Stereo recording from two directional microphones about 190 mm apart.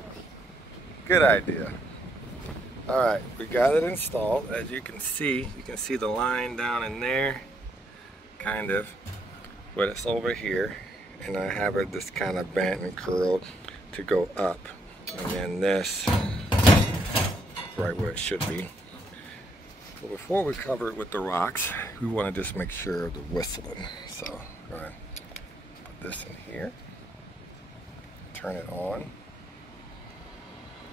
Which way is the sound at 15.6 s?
Centre (ahead or behind).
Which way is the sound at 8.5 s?
10° left (ahead or behind).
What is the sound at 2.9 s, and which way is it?
Speech, 5° left (ahead or behind).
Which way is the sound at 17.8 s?
5° left (ahead or behind).